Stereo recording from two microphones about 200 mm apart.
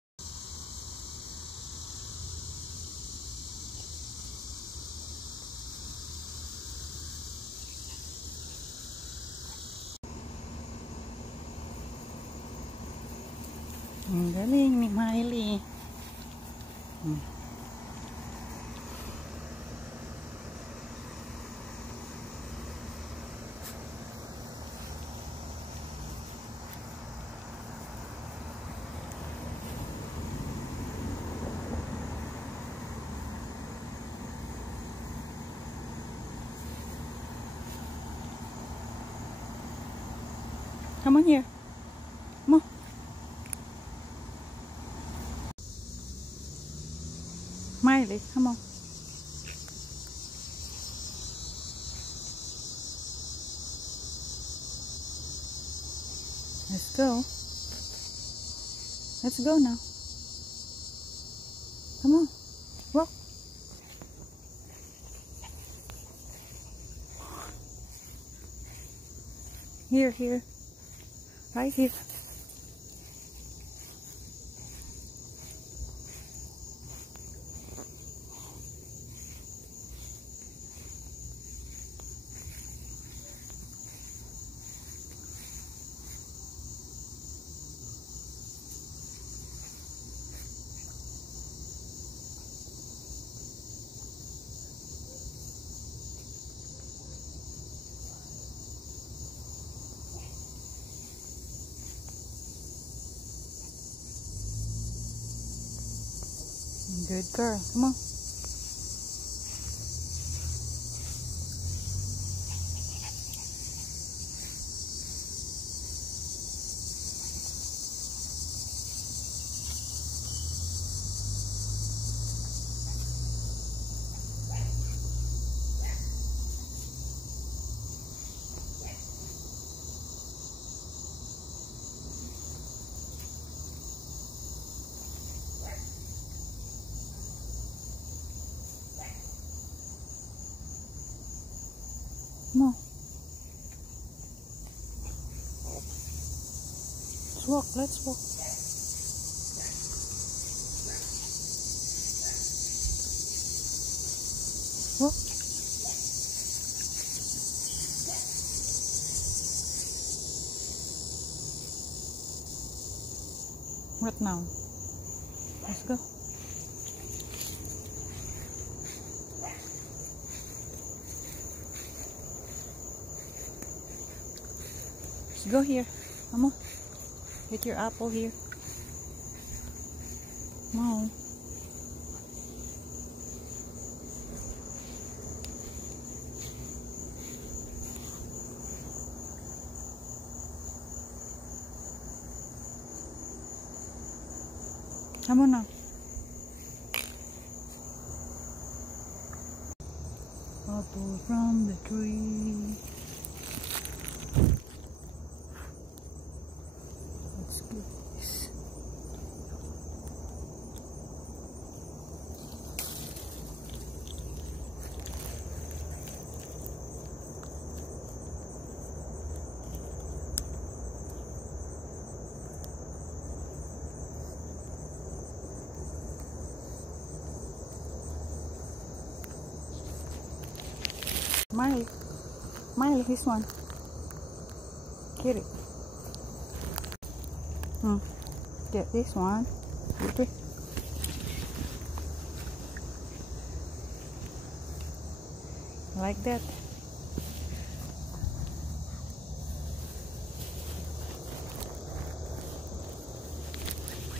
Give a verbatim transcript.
Ang galing ni Miley. Hmm. Come on here. Come on. Miley, come on. Let's go. Let's go now. Come on. Walk. Here, here. Right here. Good girl. Come on. Come on. Let's walk, let's walk. Walk. What now? Let's go. Let's go here. Come on. Get your apple here. Come on. Come on now. Apple from the tree. Let's do this. Miley, Miley, this one. Get it. Hmm. Get this one. Okay. Like that.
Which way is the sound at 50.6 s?
40° left (ahead or behind).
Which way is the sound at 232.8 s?
10° left (ahead or behind).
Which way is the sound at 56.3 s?
35° left (ahead or behind).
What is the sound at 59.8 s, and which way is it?
Cricket, 50° left (ahead or behind).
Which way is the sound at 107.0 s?
10° left (ahead or behind).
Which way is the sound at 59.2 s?
25° left (ahead or behind).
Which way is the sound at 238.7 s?
10° left (ahead or behind).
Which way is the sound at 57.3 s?
45° left (ahead or behind).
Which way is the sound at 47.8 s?
10° left (ahead or behind).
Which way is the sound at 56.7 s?
15° left (ahead or behind).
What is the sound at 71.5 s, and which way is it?
Cricket, 15° left (ahead or behind).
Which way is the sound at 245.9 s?
10° left (ahead or behind).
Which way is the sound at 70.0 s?
15° left (ahead or behind).